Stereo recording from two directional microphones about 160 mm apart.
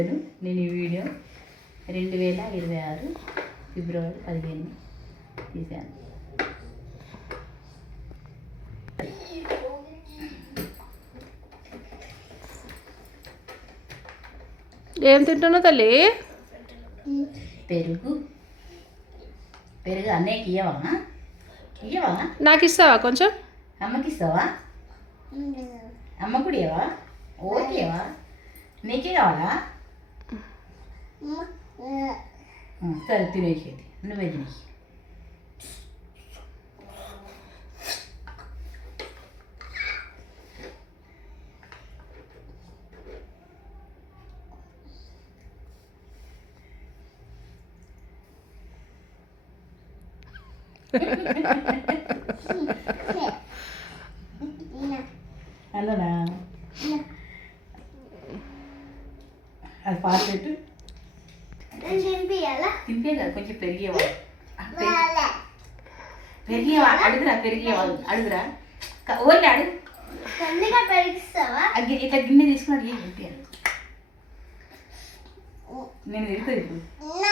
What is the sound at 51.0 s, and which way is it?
Speech, 20° right (ahead or behind).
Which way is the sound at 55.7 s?
40° right (ahead or behind).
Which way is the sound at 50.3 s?
30° right (ahead or behind).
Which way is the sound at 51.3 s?
35° right (ahead or behind).